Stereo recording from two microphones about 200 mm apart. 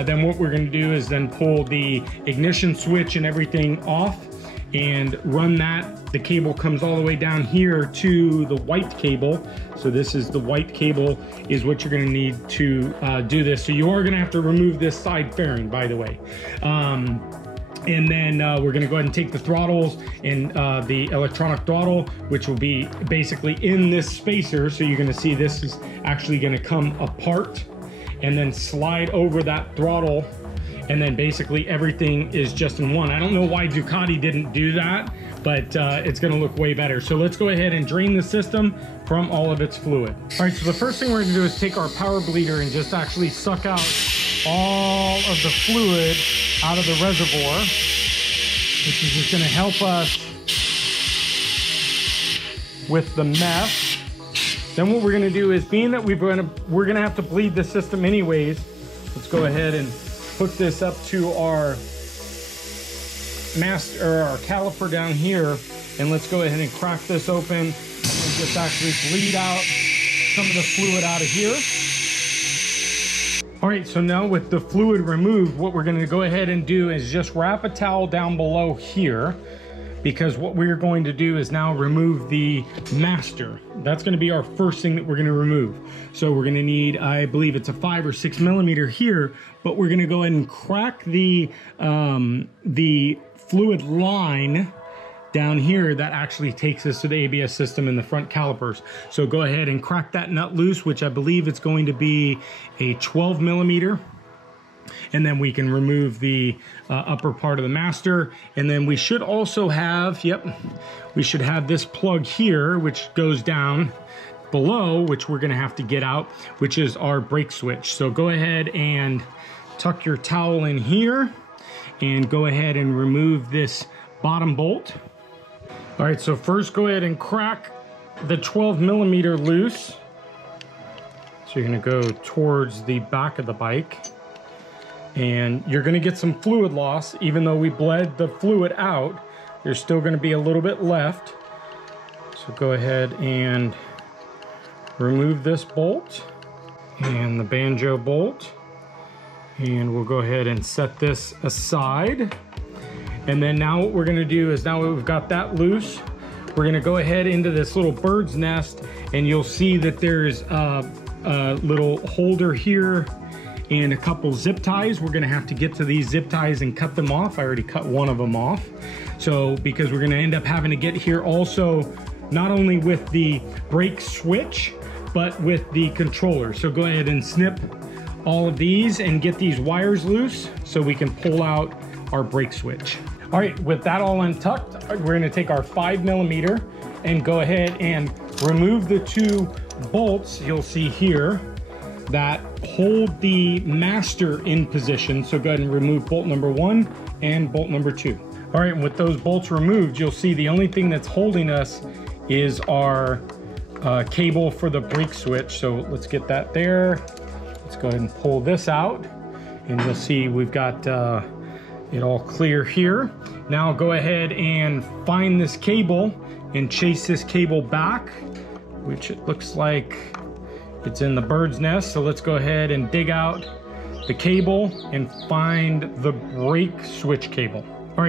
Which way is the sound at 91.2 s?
15° left (ahead or behind).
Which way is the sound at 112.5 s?
Centre (ahead or behind).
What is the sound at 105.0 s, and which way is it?
Speech, 15° left (ahead or behind).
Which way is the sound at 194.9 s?
15° left (ahead or behind).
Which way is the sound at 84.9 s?
15° left (ahead or behind).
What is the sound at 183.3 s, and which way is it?
Speech, centre (ahead or behind).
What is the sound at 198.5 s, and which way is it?
Speech, centre (ahead or behind).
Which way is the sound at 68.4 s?
Centre (ahead or behind).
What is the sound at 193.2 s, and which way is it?
Speech, 15° left (ahead or behind).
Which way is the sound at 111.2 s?
15° left (ahead or behind).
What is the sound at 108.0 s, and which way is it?
Speech, centre (ahead or behind).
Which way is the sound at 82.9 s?
15° left (ahead or behind).